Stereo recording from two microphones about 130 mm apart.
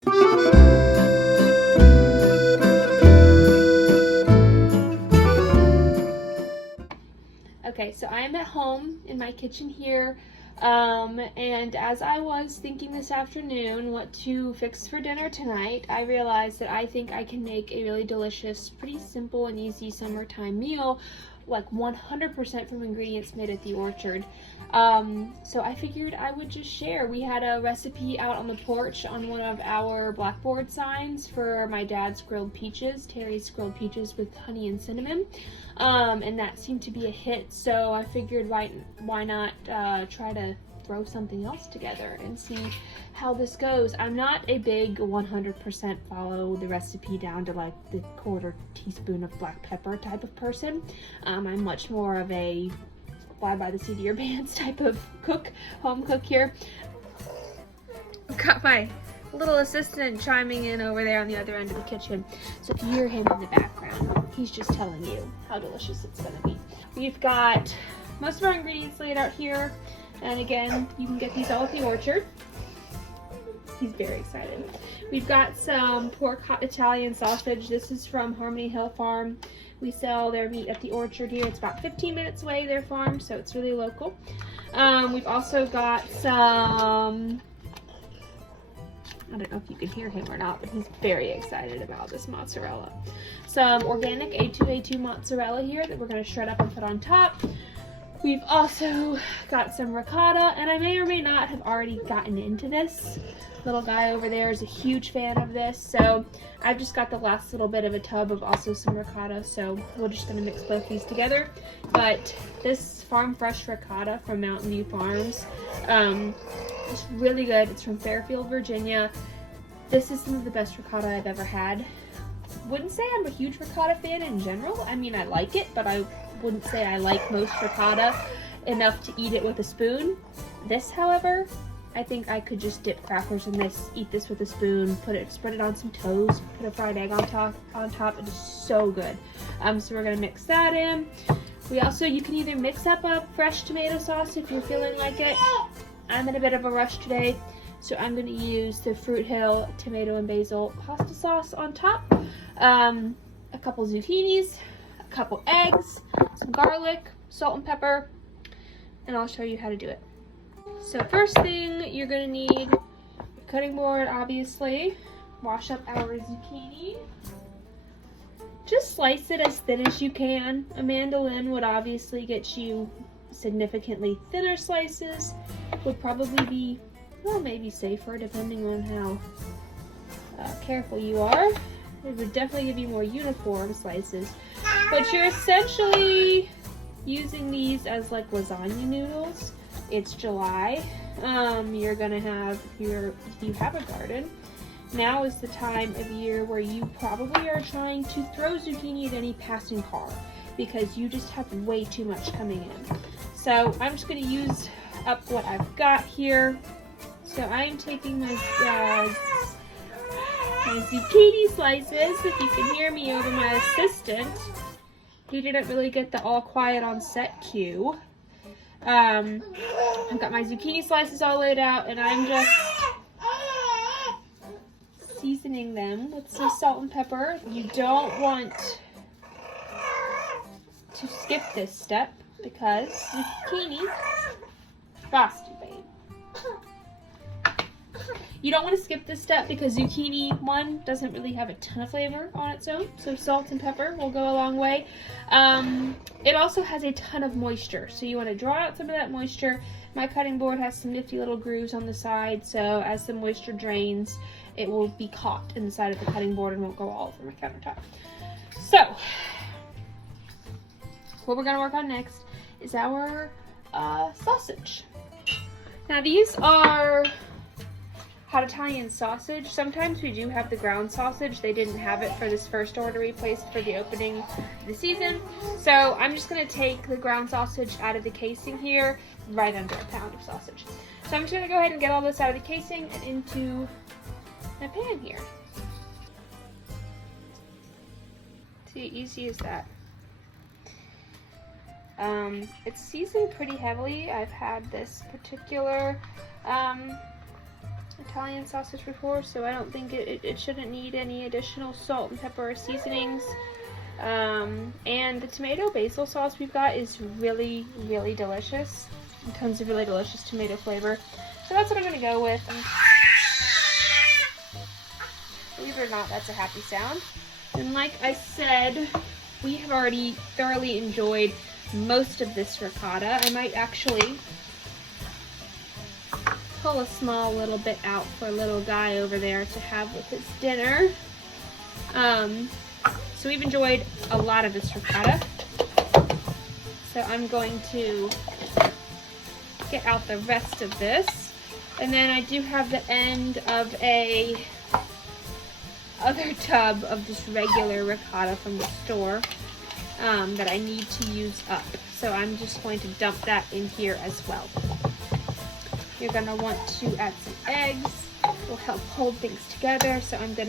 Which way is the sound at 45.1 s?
50° left (ahead or behind).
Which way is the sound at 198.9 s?
5° right (ahead or behind).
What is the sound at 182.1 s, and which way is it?
A woman's voice, centre (ahead or behind).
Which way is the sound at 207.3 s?
Centre (ahead or behind).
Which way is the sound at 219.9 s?
5° right (ahead or behind).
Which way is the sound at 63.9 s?
5° right (ahead or behind).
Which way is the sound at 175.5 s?
5° right (ahead or behind).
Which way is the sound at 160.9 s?
5° right (ahead or behind).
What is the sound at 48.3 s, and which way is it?
Speech, centre (ahead or behind).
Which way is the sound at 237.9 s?
5° right (ahead or behind).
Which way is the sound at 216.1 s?
5° right (ahead or behind).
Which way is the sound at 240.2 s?
55° right (ahead or behind).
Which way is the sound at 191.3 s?
5° right (ahead or behind).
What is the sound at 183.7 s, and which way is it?
A child's voice, 5° right (ahead or behind).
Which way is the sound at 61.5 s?
25° left (ahead or behind).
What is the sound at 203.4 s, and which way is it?
A woman's voice, 5° right (ahead or behind).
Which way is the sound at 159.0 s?
Centre (ahead or behind).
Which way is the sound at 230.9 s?
10° right (ahead or behind).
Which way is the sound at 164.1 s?
10° right (ahead or behind).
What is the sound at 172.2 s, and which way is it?
Speech, 10° right (ahead or behind).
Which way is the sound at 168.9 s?
10° right (ahead or behind).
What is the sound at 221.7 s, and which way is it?
Baby cry, 5° right (ahead or behind).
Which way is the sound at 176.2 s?
5° right (ahead or behind).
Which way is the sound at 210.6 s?
5° right (ahead or behind).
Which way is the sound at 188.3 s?
Centre (ahead or behind).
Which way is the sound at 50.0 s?
50° left (ahead or behind).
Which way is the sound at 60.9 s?
5° right (ahead or behind).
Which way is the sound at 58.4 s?
20° left (ahead or behind).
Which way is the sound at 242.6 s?
5° right (ahead or behind).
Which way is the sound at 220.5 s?
10° right (ahead or behind).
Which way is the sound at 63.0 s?
45° right (ahead or behind).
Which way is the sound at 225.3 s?
5° right (ahead or behind).